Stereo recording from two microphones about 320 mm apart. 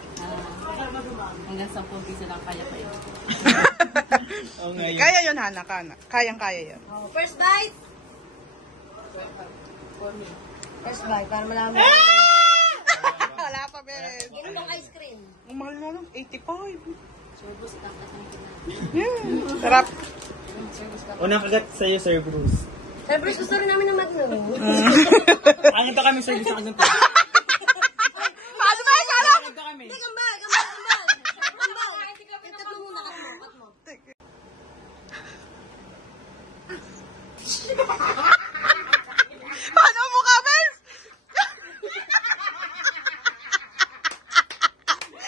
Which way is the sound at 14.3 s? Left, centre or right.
Left.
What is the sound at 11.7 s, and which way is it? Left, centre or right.
Goat, right.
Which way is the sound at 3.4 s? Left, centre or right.
Centre.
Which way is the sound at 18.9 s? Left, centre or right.
Centre.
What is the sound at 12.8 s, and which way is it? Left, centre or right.
Fowl, centre.